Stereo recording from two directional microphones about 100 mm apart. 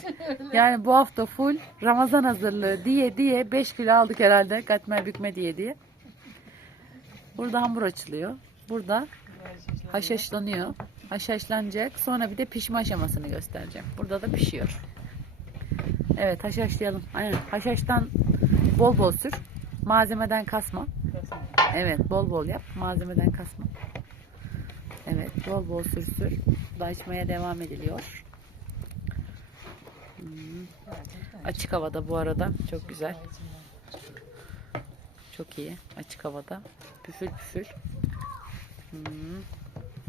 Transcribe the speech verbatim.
Yani bu hafta full Ramazan hazırlığı diye diye beş kilo aldık herhalde. Katmer bükme diye diye. Burada hamur açılıyor. Burada haşhaşlanıyor. Haşhaşlanacak. Sonra bir de pişme aşamasını göstereceğim. Burada da pişiyor. Evet, haşhaşlayalım. Aynen. Haşhaştan bol bol sür. Malzemeden kasma. Evet, bol bol yap. Malzemeden kasma. Evet, bol bol sür sür. Burada açmaya devam ediliyor. Hmm. Açık havada bu arada. Çok güzel. Çok iyi. Açık havada. Püfür püfür. Hmm.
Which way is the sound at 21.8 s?
25° right (ahead or behind).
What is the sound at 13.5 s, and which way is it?
Speech, 10° right (ahead or behind).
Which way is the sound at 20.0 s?
25° right (ahead or behind).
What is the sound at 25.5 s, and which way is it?
Speech, 30° right (ahead or behind).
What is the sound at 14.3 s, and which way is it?
Speech, centre (ahead or behind).